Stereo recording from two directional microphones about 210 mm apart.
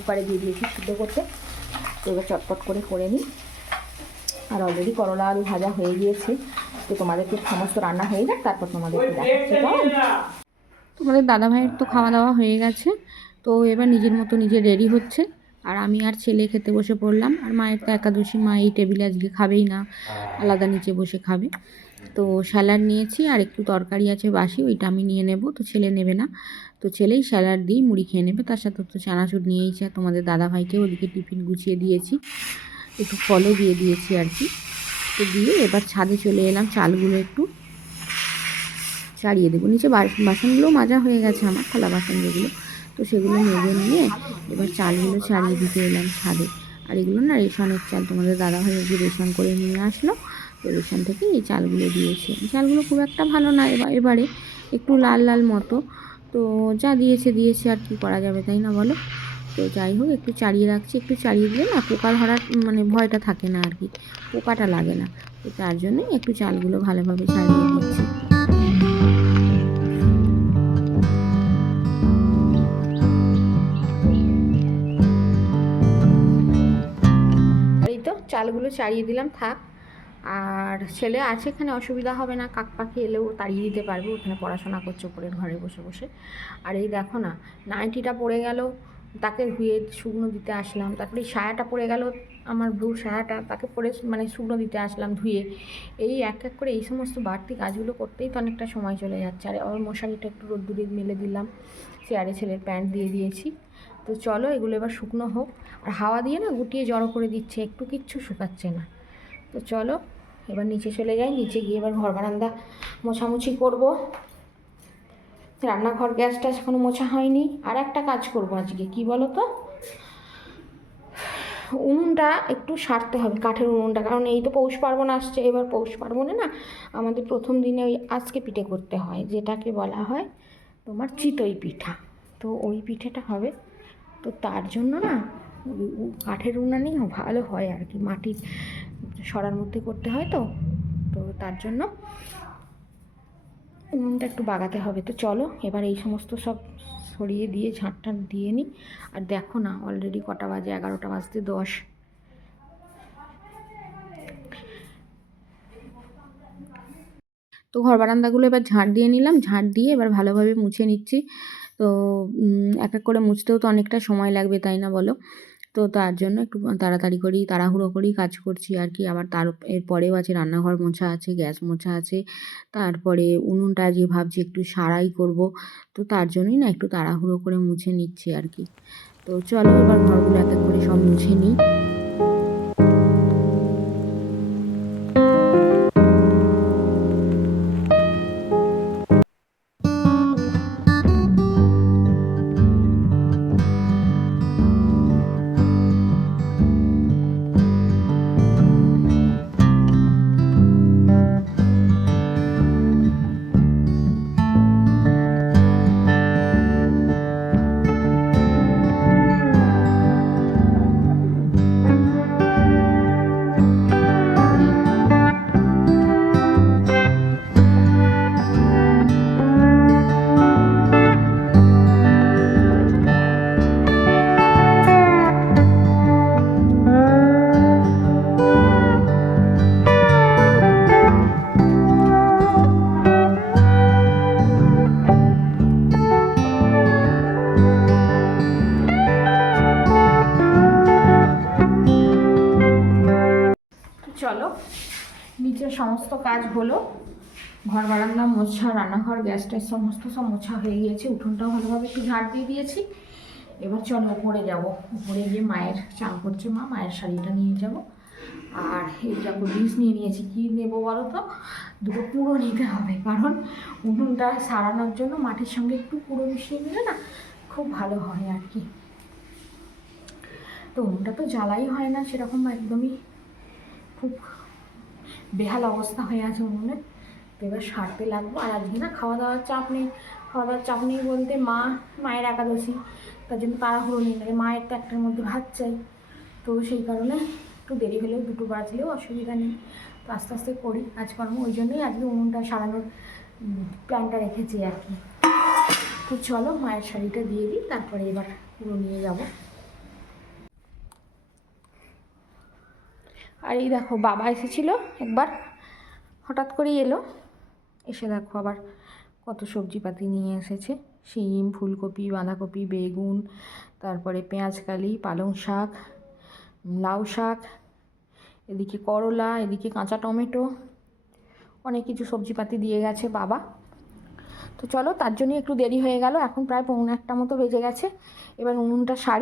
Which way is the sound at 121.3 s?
Centre (ahead or behind).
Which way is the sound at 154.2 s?
5° left (ahead or behind).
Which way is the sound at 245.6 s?
5° left (ahead or behind).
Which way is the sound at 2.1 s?
15° right (ahead or behind).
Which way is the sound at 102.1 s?
5° right (ahead or behind).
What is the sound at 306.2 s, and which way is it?
A woman's voice, 5° left (ahead or behind).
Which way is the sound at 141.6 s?
5° left (ahead or behind).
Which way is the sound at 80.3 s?
Centre (ahead or behind).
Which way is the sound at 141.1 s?
5° left (ahead or behind).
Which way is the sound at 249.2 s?
Centre (ahead or behind).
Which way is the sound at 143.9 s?
10° left (ahead or behind).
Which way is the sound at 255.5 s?
5° left (ahead or behind).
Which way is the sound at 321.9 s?
5° left (ahead or behind).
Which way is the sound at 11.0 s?
20° right (ahead or behind).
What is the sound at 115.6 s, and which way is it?
A woman's voice, centre (ahead or behind).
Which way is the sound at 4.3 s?
10° right (ahead or behind).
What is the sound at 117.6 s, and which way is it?
A woman's voice, centre (ahead or behind).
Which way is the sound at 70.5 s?
Centre (ahead or behind).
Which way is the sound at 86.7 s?
5° right (ahead or behind).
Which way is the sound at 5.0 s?
5° right (ahead or behind).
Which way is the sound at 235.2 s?
Centre (ahead or behind).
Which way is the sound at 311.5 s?
Centre (ahead or behind).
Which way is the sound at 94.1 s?
Centre (ahead or behind).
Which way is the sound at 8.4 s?
10° right (ahead or behind).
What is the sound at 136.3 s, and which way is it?
A woman's voice, 5° left (ahead or behind).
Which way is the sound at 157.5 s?
15° right (ahead or behind).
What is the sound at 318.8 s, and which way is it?
A woman's voice, 5° left (ahead or behind).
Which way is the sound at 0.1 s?
5° right (ahead or behind).